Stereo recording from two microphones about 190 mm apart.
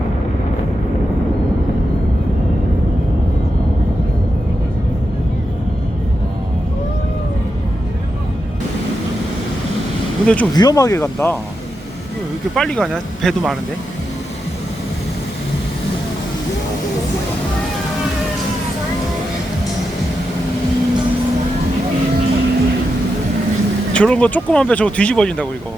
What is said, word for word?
근데 좀 위험하게 간다. 왜 이렇게 빨리 가냐? 배도 많은데. 저런 거 조그만 배 저거 뒤집어진다고 이거.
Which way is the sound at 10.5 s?
20° left (ahead or behind).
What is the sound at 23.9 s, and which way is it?
Speech, 5° left (ahead or behind).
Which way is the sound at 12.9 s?
Centre (ahead or behind).